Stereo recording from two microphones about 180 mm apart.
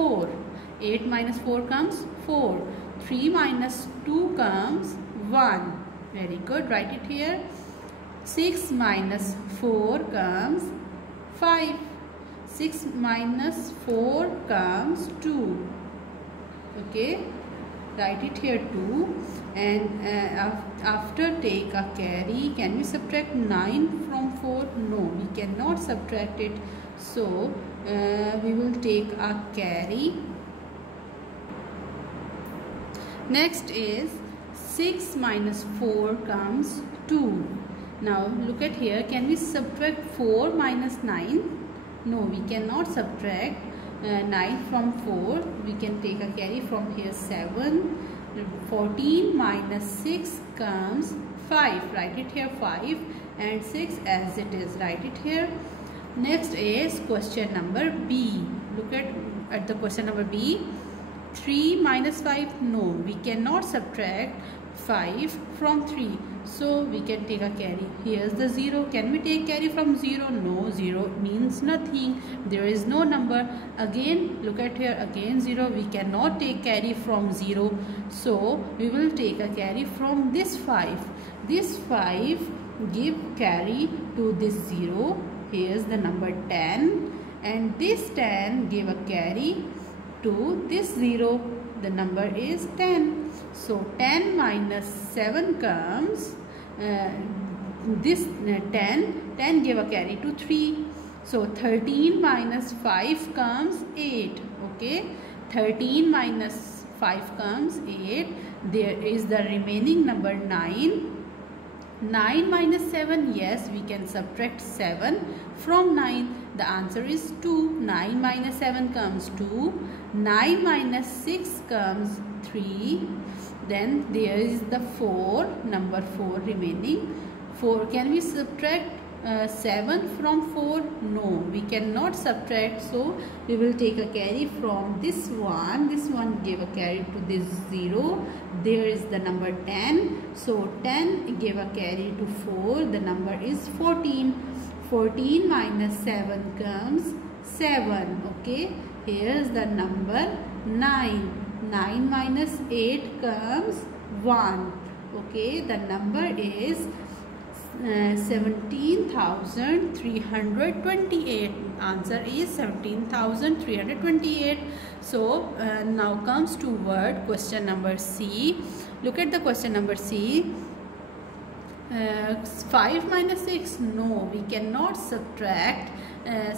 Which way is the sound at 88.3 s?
55° right (ahead or behind).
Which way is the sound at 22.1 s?
60° right (ahead or behind).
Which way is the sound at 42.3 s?
60° right (ahead or behind).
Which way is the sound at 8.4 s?
65° right (ahead or behind).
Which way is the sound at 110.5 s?
60° right (ahead or behind).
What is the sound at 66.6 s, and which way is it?
A woman's voice, 65° right (ahead or behind).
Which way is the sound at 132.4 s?
60° right (ahead or behind).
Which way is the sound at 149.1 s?
50° right (ahead or behind).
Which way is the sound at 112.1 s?
55° right (ahead or behind).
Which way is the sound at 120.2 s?
60° right (ahead or behind).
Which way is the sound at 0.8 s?
65° right (ahead or behind).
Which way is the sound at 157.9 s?
50° right (ahead or behind).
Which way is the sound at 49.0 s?
60° right (ahead or behind).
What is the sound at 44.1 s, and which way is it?
A woman's voice, 60° right (ahead or behind).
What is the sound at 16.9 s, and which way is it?
A woman's voice, 65° right (ahead or behind).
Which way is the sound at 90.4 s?
55° right (ahead or behind).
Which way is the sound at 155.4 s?
50° right (ahead or behind).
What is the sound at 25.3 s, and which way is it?
A woman's voice, 65° right (ahead or behind).